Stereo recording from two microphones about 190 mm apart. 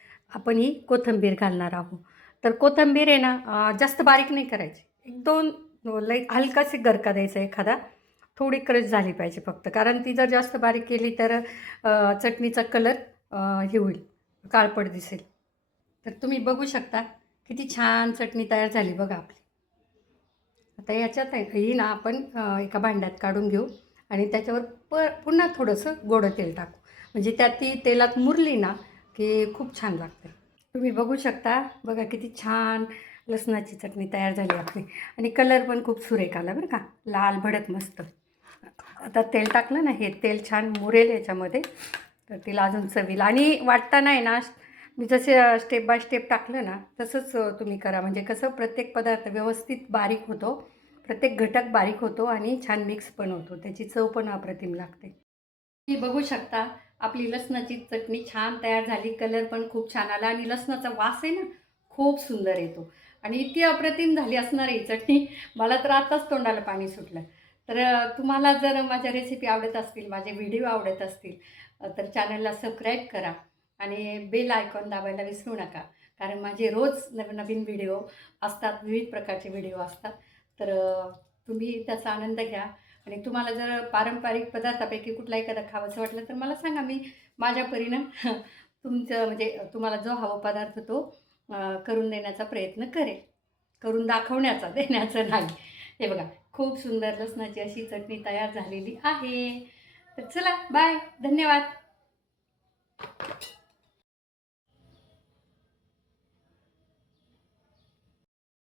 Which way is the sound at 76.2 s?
5° right (ahead or behind).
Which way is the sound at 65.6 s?
5° right (ahead or behind).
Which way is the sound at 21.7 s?
25° left (ahead or behind).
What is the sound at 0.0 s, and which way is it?
A woman's voice, 10° left (ahead or behind).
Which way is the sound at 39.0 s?
35° left (ahead or behind).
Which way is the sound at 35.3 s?
10° left (ahead or behind).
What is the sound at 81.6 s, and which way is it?
A woman's voice, 5° right (ahead or behind).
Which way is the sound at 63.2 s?
5° right (ahead or behind).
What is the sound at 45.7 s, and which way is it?
A woman's voice, 10° left (ahead or behind).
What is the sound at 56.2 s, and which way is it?
A woman's voice, 5° right (ahead or behind).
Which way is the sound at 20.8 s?
20° left (ahead or behind).